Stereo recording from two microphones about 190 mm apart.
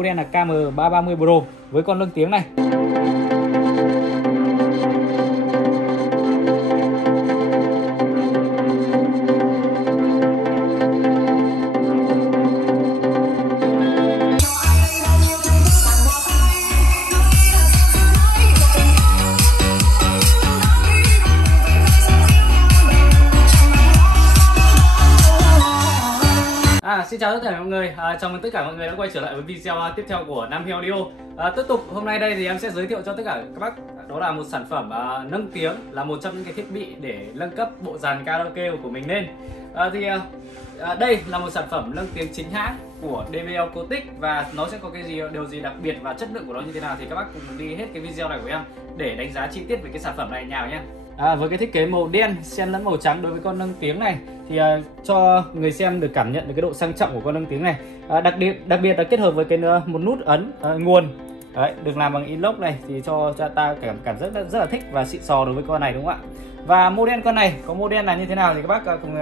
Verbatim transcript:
Đen là K M ba ba mươi Pro với con lưng tiếng này. À, xin chào tất cả mọi người, à, chào mừng tất cả mọi người đã quay trở lại với video tiếp theo của Nam Hill Audio. À, tiếp tục hôm nay đây thì em sẽ giới thiệu cho tất cả các bác đó là một sản phẩm à, nâng tiếng, là một trong những cái thiết bị để nâng cấp bộ dàn karaoke của mình lên. À, thì à, đây là một sản phẩm nâng tiếng chính hãng của đê vê Acoustic và nó sẽ có cái gì điều gì đặc biệt và chất lượng của nó như thế nào thì các bác cùng đi hết cái video này của em để đánh giá chi tiết về cái sản phẩm này nào nhé. À, với cái thiết kế màu đen xen lẫn màu trắng đối với con nâng tiếng này thì uh, cho người xem được cảm nhận được cái độ sang trọng của con nâng tiếng này. À, đặc biệt đặc biệt là kết hợp với cái uh, một nút ấn uh, nguồn đấy, được làm bằng inox này thì cho cho ta cảm cảm giác rất, rất là thích và xịn sò đối với con này, đúng không ạ? Và model con này có model là như thế nào thì các bác uh, cùng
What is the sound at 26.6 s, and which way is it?
Speech, centre (ahead or behind).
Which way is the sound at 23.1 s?
50° right (ahead or behind).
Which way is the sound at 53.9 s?
25° right (ahead or behind).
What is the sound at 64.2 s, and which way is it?
Speech, 15° right (ahead or behind).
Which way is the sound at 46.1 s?
Centre (ahead or behind).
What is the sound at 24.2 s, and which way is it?
Music, centre (ahead or behind).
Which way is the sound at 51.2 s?
20° right (ahead or behind).